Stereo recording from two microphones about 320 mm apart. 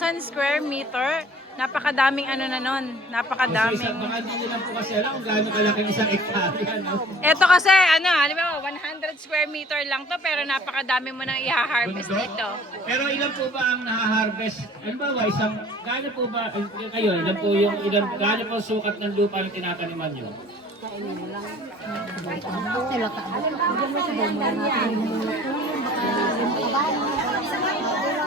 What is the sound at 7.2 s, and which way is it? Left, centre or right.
A woman's voice, centre.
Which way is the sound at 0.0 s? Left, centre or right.
Centre.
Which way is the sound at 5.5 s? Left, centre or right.
Right.